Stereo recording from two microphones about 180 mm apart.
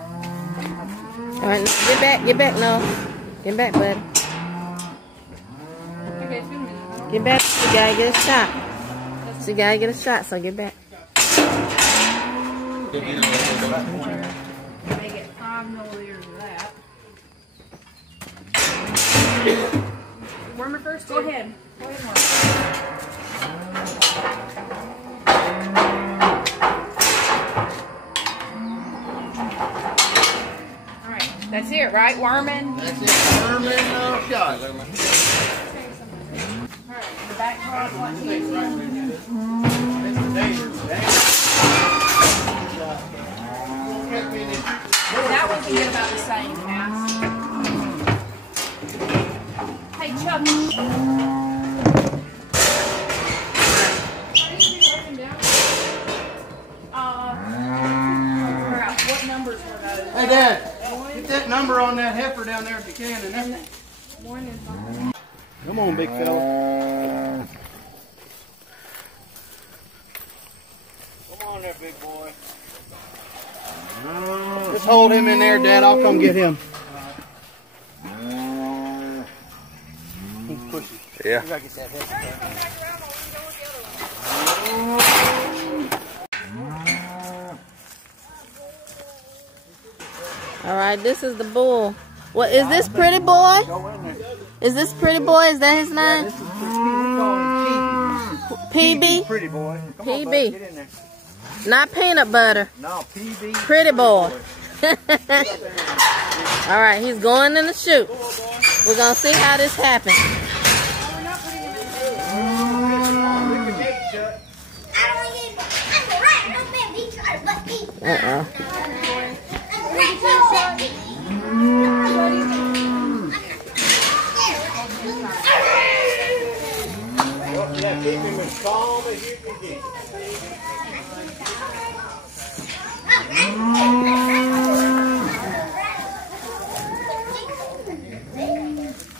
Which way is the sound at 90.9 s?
30° right (ahead or behind).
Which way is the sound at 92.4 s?
35° right (ahead or behind).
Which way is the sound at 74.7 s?
55° left (ahead or behind).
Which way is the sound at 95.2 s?
35° right (ahead or behind).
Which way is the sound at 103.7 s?
25° right (ahead or behind).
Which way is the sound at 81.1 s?
15° right (ahead or behind).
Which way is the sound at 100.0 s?
25° right (ahead or behind).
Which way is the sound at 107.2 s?
25° right (ahead or behind).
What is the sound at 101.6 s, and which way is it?
Speech, 25° right (ahead or behind).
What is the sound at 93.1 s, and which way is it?
Speech, 35° right (ahead or behind).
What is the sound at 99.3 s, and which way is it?
Speech, 5° right (ahead or behind).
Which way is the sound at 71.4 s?
45° right (ahead or behind).